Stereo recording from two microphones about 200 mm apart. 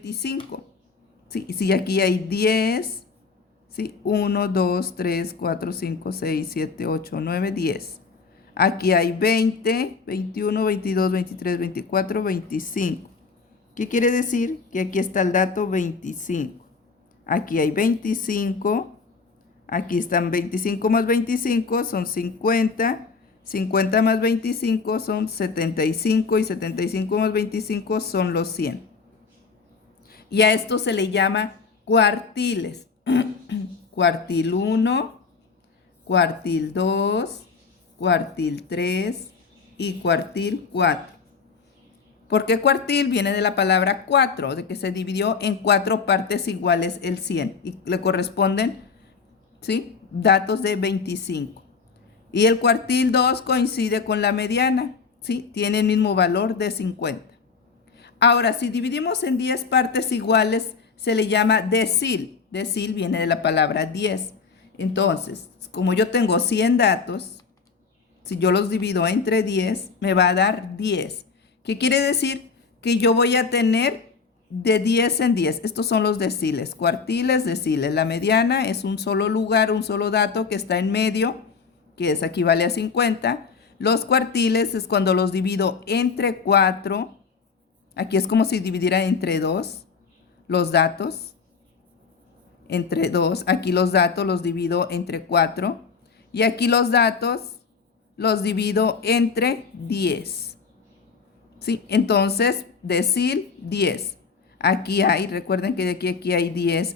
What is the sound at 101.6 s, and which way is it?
Speech, 55° left (ahead or behind).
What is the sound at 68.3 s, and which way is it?
A woman's voice, 55° left (ahead or behind).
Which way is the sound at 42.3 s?
55° left (ahead or behind).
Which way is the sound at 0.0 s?
55° left (ahead or behind).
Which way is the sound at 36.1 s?
55° left (ahead or behind).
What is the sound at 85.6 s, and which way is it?
Speech, 55° left (ahead or behind).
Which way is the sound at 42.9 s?
55° left (ahead or behind).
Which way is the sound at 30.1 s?
55° left (ahead or behind).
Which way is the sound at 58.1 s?
55° left (ahead or behind).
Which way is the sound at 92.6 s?
55° left (ahead or behind).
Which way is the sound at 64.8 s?
60° left (ahead or behind).